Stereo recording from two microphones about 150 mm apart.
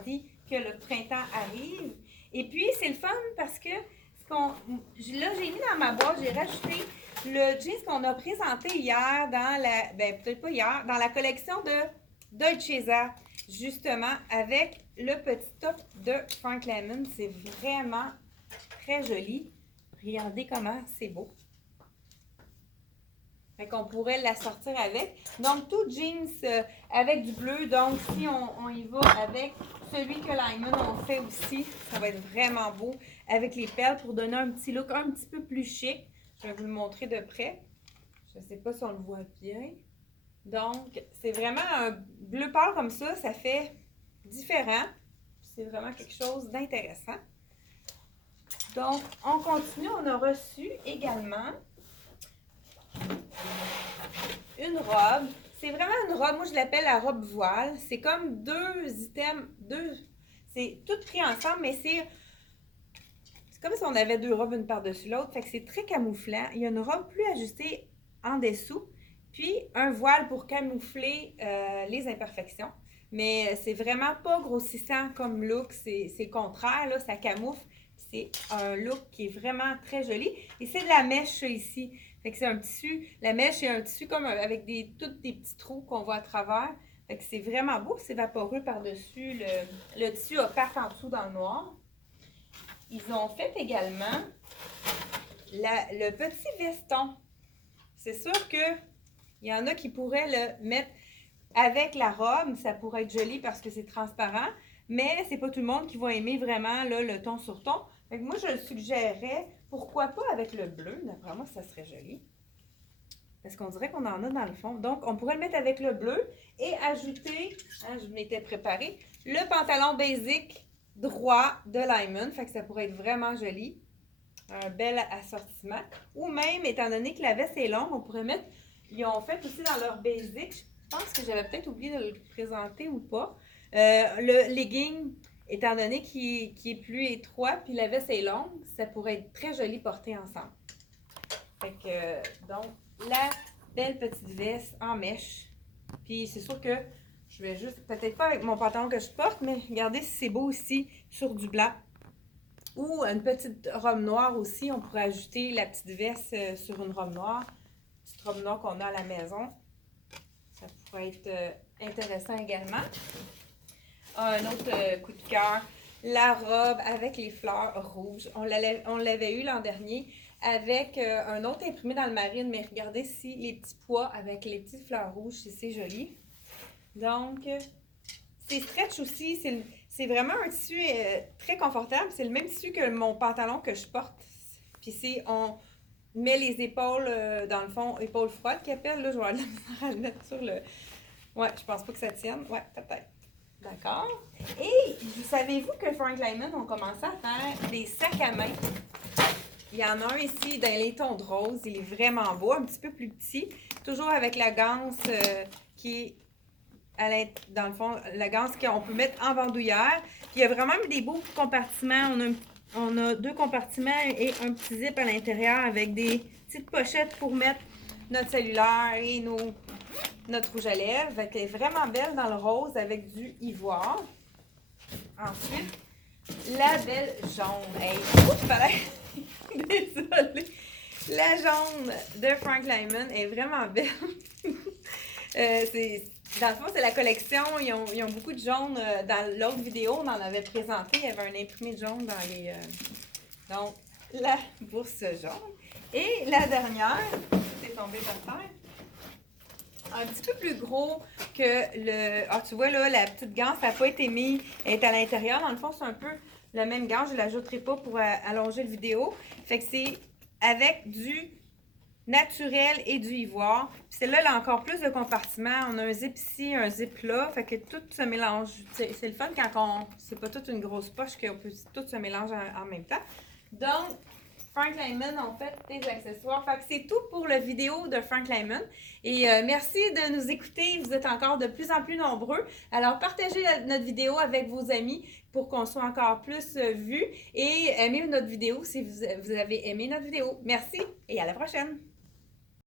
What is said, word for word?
dit que le printemps arrive. Et puis, c'est le fun parce que ce qu'on, là, j'ai mis dans ma boîte, j'ai rajouté le jeans qu'on a présenté hier dans la, ben peut-être pas hier, dans la collection de Dolcezza, justement, avec le petit top de Frank Lemon. C'est vraiment très joli. Regardez comment c'est beau. Fait qu'on pourrait la sortir avec. Donc, tout jeans euh, avec du bleu. Donc, si on, on y va avec celui que Lyman ont fait aussi, ça va être vraiment beau avec les perles pour donner un petit look un petit peu plus chic. Je vais vous le montrer de près. Je ne sais pas si on le voit bien. Donc, c'est vraiment un bleu pâle comme ça. Ça fait différent. C'est vraiment quelque chose d'intéressant. Donc, on continue. On a reçu également une robe. C'est vraiment une robe, moi je l'appelle la robe voile. C'est comme deux items, deux, c'est tout pris ensemble, mais c'est comme si on avait deux robes une par-dessus l'autre. Fait que c'est très camouflant. Il y a une robe plus ajustée en dessous, puis un voile pour camoufler euh, les imperfections. Mais c'est vraiment pas grossissant comme look, c'est le contraire, là, ça camoufle. C'est un look qui est vraiment très joli. Et c'est de la mèche ici. Fait que c'est un tissu, la mèche c'est un tissu comme avec des, tous des petits trous qu'on voit à travers. Fait que c'est vraiment beau, c'est vaporeux par-dessus le, le tissu opaque en dessous dans le noir. Ils ont fait également la, le petit veston. C'est sûr qu'il y en a qui pourraient le mettre avec la robe. Ça pourrait être joli parce que c'est transparent. Mais c'est pas tout le monde qui va aimer vraiment là, le ton sur ton. Fait que moi, je le suggérerais, pourquoi pas avec le bleu. D'après moi, ça serait joli. Parce qu'on dirait qu'on en a dans le fond. Donc, on pourrait le mettre avec le bleu et ajouter, hein, je m'étais préparée, le pantalon basic droit de Lyman. Fait que ça pourrait être vraiment joli. Un bel assortiment. Ou même, étant donné que la veste est longue, on pourrait mettre, ils ont fait aussi dans leur basic, je pense que j'avais peut-être oublié de le présenter ou pas, euh, le legging, étant donné qu'il qui est plus étroit, puis la veste est longue, ça pourrait être très joli porté ensemble. Fait que, donc, la belle petite veste en mèche. Puis c'est sûr que je vais juste, peut-être pas avec mon pantalon que je porte, mais regardez si c'est beau aussi sur du blanc. Ou une petite robe noire aussi, on pourrait ajouter la petite veste sur une robe noire. Petite robe noire qu'on a à la maison. Ça pourrait être euh, intéressant également. Ah, un autre euh, coup de cœur, la robe avec les fleurs rouges. On l'avait eu l'an dernier avec euh, un autre imprimé dans le marine, mais regardez ici les petits pois avec les petites fleurs rouges, c'est joli. Donc, c'est stretch aussi, c'est vraiment un tissu euh, très confortable. C'est le même tissu que mon pantalon que je porte. Puis si on met les épaules, euh, dans le fond, épaules froides qu'ils appellent, là, je vais aller le mettre sur le... Ouais, je pense pas que ça tienne. Ouais, peut-être. D'accord. Et savez-vous que Frank Lyman ont commencé à faire des sacs à main? Il y en a un ici dans les tons de rose. Il est vraiment beau, un petit peu plus petit. Toujours avec la ganse euh, qui est, à dans le fond, la ganse qu'on peut mettre en bandoulière. Puis il y a vraiment des beaux compartiments. On a, on a deux compartiments et un petit zip à l'intérieur avec des petites pochettes pour mettre notre cellulaire et nos... notre rouge à lèvres. Elle est vraiment belle dans le rose avec du ivoire. Ensuite, la belle jaune. Hey, oups, fallait... Désolée. La jaune de Frank Lyman est vraiment belle. euh, c'est... Dans le fond, c'est la collection. Ils ont, ils ont beaucoup de jaune. Dans l'autre vidéo, on en avait présenté. Il y avait un imprimé de jaune dans les... Euh... Donc, la bourse jaune. Et la dernière, c'est tombé par terre. Un petit peu plus gros que le... Ah, tu vois, là, la petite ganse, ça n'a pas été mis. Elle est à l'intérieur. Dans le fond, c'est un peu la même ganse. Je ne l'ajouterai pas pour allonger la vidéo. Fait que c'est avec du naturel et du ivoire. Puis celle-là, elle a encore plus de compartiments. On a un zip ici, un zip là. Fait que tout se mélange. C'est le fun quand on... C'est pas toute une grosse poche qu'on peut tout se mélanger en, en même temps. Donc... Frank Lyman ont fait des accessoires. Fait que c'est tout pour la vidéo de Frank Lyman. Et euh, merci de nous écouter. Vous êtes encore de plus en plus nombreux. Alors, partagez la, notre vidéo avec vos amis pour qu'on soit encore plus euh, vus. Et aimez notre vidéo si vous, vous avez aimé notre vidéo. Merci et à la prochaine!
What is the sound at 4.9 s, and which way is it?
Speech, 5° left (ahead or behind).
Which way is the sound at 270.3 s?
20° left (ahead or behind).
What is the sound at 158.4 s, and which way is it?
Speech, 15° left (ahead or behind).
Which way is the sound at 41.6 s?
20° left (ahead or behind).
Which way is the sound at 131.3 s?
20° left (ahead or behind).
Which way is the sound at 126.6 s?
45° right (ahead or behind).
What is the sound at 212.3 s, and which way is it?
Speech, centre (ahead or behind).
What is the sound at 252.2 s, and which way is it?
Speech, 20° left (ahead or behind).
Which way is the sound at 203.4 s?
15° left (ahead or behind).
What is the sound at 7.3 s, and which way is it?
A woman's voice, 20° left (ahead or behind).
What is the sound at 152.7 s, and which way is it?
A woman's voice, 20° left (ahead or behind).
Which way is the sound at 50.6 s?
5° left (ahead or behind).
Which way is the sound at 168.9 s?
45° right (ahead or behind).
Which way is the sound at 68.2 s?
15° left (ahead or behind).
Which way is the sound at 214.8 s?
10° left (ahead or behind).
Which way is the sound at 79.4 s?
15° left (ahead or behind).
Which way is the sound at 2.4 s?
10° left (ahead or behind).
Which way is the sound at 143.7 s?
15° left (ahead or behind).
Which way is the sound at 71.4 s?
15° left (ahead or behind).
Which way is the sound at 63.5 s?
25° left (ahead or behind).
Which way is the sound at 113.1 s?
25° left (ahead or behind).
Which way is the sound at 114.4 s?
15° left (ahead or behind).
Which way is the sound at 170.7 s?
20° left (ahead or behind).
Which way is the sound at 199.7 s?
15° left (ahead or behind).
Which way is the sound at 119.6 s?
25° left (ahead or behind).